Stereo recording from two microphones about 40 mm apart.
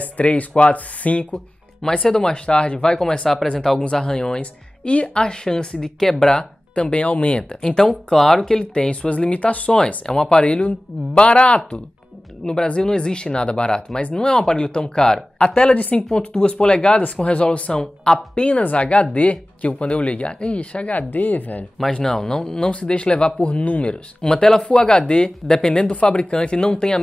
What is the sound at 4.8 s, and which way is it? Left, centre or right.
Speech, left.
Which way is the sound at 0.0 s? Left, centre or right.
Left.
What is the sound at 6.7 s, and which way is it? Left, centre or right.
Speech, left.